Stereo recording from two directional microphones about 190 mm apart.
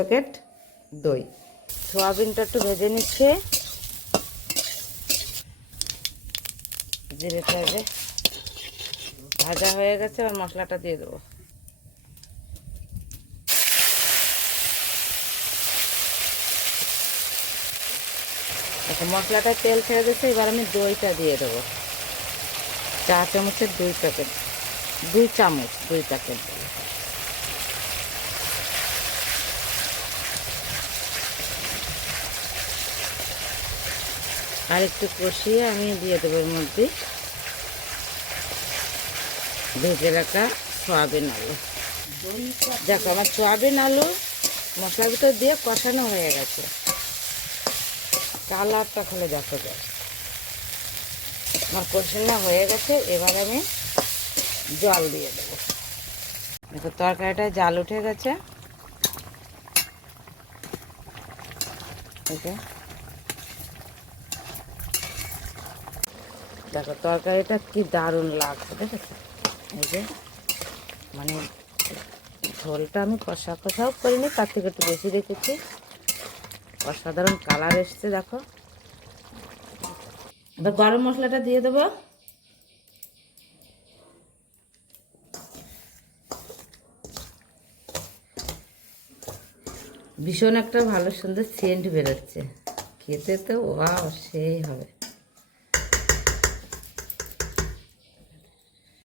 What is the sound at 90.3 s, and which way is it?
Speech, 55° right (ahead or behind).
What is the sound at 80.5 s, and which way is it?
Speech, 45° right (ahead or behind).